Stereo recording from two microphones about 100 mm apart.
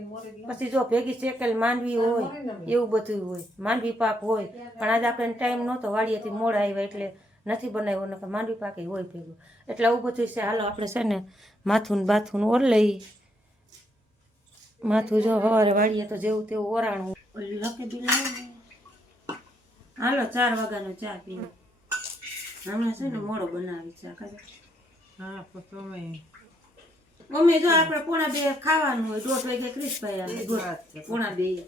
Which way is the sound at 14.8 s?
10° right (ahead or behind).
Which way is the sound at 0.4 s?
10° right (ahead or behind).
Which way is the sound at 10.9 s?
5° right (ahead or behind).